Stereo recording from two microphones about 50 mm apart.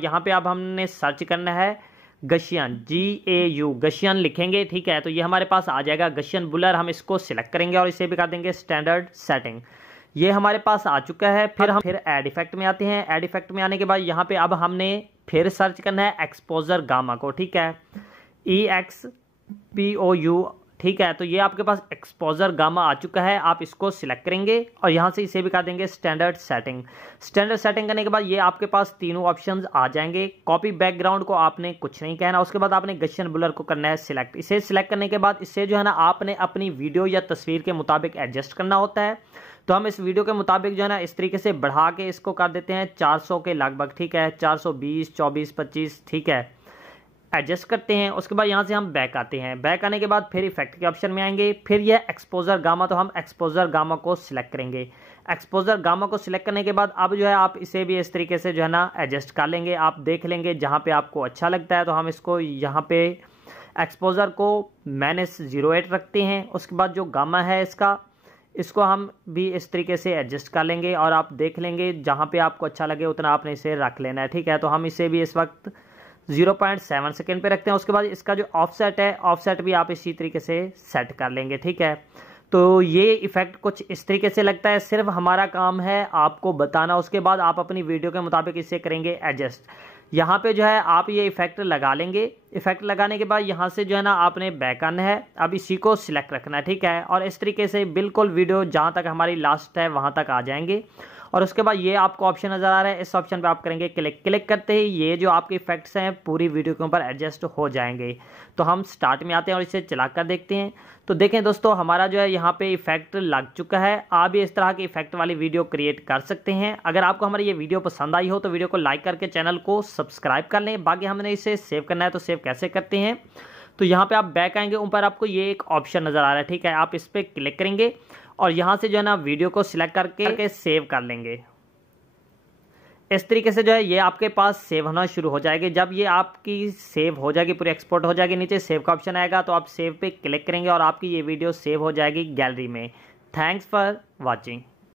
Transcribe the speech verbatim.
यहाँ पे अब हमने सर्च करना है गशियन, जी ए यू गशियन लिखेंगे, ठीक है। तो ये हमारे पास आ जाएगा गशियन बुलर। हम इसको सिलेक्ट करेंगे और इसे भी कर देंगे स्टैंडर्ड सेटिंग। ये हमारे पास आ चुका है। फिर हम फिर एड इफेक्ट में आते हैं। एड इफेक्ट में आने के बाद यहाँ पे अब हमने फिर सर्च करना है एक्सपोजर गामा को, ठीक है, ई एक्स पी ओ यू, ठीक है। तो ये आपके पास एक्सपोजर गामा आ चुका है। आप इसको सिलेक्ट करेंगे और यहाँ से इसे भी कर देंगे स्टैंडर्ड सेटिंग। स्टैंडर्ड सेटिंग करने के बाद ये आपके पास तीनों ऑप्शंस आ जाएंगे। कॉपी बैकग्राउंड को आपने कुछ नहीं कहना, उसके बाद आपने गशियन बुलर को करना है सिलेक्ट। इसे सिलेक्ट करने के बाद इससे जो है ना आपने अपनी वीडियो या तस्वीर के मुताबिक एडजस्ट करना होता है। तो हम इस वीडियो के मुताबिक जो है ना इस तरीके से बढ़ा के इसको कर देते हैं चार सौ के लगभग, ठीक है, चार सौ बीस, चौबीस, पच्चीस, ठीक है, एडजस्ट करते हैं। उसके बाद यहाँ से हम बैक आते हैं। बैक आने के बाद फिर इफेक्ट के ऑप्शन में आएंगे। फिर यह एक्सपोजर गामा, तो हम एक्सपोजर गामा को सिलेक्ट करेंगे। एक्सपोजर गामा को सिलेक्ट करने के बाद अब जो है आप इसे भी इस तरीके से जो है ना एडजस्ट कर लेंगे। आप देख लेंगे जहाँ पे आपको अच्छा लगता है। तो हम इसको यहाँ पे एक्सपोजर को माइनस जीरो एट रखते हैं। उसके बाद जो गामा है इसका, इसको हम भी इस तरीके से एडजस्ट कर लेंगे और आप देख लेंगे जहाँ पे आपको अच्छा लगे उतना आपने इसे रख लेना है, ठीक है। तो हम इसे भी इस वक्त ज़ीरो पॉइंट सेवन सेकेंड पे रखते हैं। उसके बाद इसका जो ऑफसेट है, ऑफसेट भी आप इसी तरीके से सेट कर लेंगे, ठीक है। तो ये इफेक्ट कुछ इस तरीके से लगता है। सिर्फ हमारा काम है आपको बताना, उसके बाद आप अपनी वीडियो के मुताबिक इसे करेंगे एडजस्ट। यहाँ पे जो है आप ये इफेक्ट लगा लेंगे। इफेक्ट लगाने के बाद यहाँ से जो है ना आपने बैक आना है। अब इसी को सिलेक्ट रखना है, ठीक है, और इस तरीके से बिल्कुल वीडियो जहाँ तक हमारी लास्ट है वहाँ तक आ जाएंगे। और उसके बाद ये आपको ऑप्शन नज़र आ रहा है, इस ऑप्शन पे आप करेंगे क्लिक। क्लिक करते ही ये जो आपके इफेक्ट्स हैं पूरी वीडियो के ऊपर एडजस्ट हो जाएंगे। तो हम स्टार्ट में आते हैं और इसे चला कर देखते हैं। तो देखें दोस्तों, हमारा जो है यहाँ पे इफेक्ट लग चुका है। आप भी इस तरह की इफेक्ट वाली वीडियो क्रिएट कर सकते हैं। अगर आपको हमारी ये वीडियो पसंद आई हो तो वीडियो को लाइक करके चैनल को सब्सक्राइब कर लें। बाकी हमने इसे सेव करना है, तो सेव कैसे करते हैं, तो यहाँ पे आप बैक आएंगे, ऊपर आपको ये एक ऑप्शन नज़र आ रहा है, ठीक है। आप इस पर क्लिक करेंगे और यहाँ से जो है ना वीडियो को सिलेक्ट करके सेव कर लेंगे। इस तरीके से जो है ये आपके पास सेव होना शुरू हो जाएगी। जब ये आपकी सेव हो जाएगी, पूरी एक्सपोर्ट हो जाएगी, नीचे सेव का ऑप्शन आएगा, तो आप सेव पे क्लिक करेंगे और आपकी ये वीडियो सेव हो जाएगी गैलरी में। Thanks for watching.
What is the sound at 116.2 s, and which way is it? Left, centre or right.
Speech, right.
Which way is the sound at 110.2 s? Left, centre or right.
Right.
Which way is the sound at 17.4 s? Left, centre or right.
Right.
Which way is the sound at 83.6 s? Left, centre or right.
Right.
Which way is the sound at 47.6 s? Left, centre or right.
Right.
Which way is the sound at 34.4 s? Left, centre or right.
Right.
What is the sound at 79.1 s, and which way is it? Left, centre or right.
A woman's voice, right.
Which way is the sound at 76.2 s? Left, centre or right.
Right.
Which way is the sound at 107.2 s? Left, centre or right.
Right.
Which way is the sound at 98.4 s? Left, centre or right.
Right.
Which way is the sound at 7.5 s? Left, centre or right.
Right.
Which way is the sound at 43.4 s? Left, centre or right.
Right.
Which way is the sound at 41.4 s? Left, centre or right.
Right.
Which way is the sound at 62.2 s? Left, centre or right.
Right.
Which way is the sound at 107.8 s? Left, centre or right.
Right.